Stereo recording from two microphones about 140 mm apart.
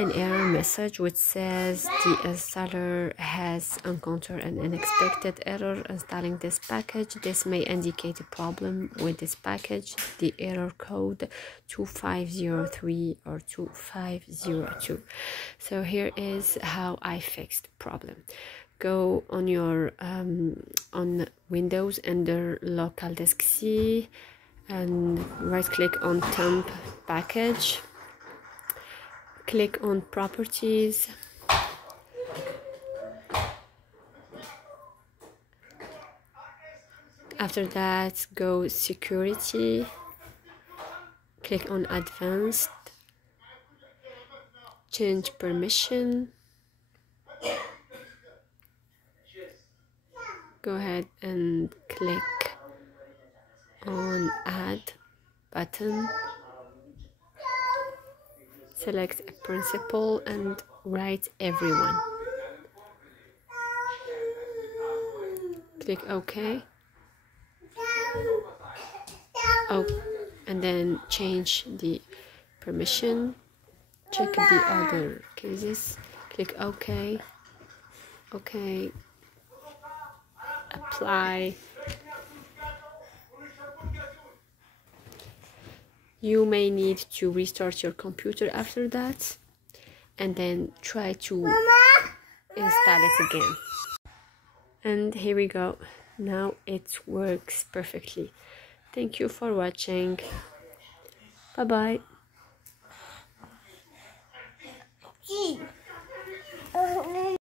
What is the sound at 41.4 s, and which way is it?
Speech, 5° left (ahead or behind).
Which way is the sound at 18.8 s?
5° left (ahead or behind).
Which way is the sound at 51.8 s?
5° left (ahead or behind).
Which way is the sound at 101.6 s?
15° left (ahead or behind).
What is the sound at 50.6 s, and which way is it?
A child's voice, 5° left (ahead or behind).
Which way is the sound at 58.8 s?
10° left (ahead or behind).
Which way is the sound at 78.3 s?
10° left (ahead or behind).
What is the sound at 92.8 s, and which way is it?
Speech, 10° left (ahead or behind).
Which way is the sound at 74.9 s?
15° left (ahead or behind).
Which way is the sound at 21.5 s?
5° left (ahead or behind).